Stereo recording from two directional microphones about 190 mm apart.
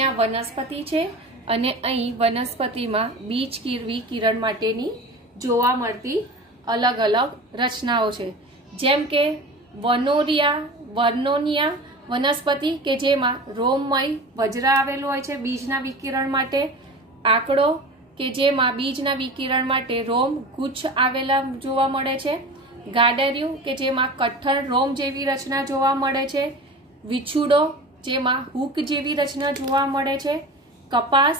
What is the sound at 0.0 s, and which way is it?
A woman's voice, 30° right (ahead or behind).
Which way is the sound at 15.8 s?
15° right (ahead or behind).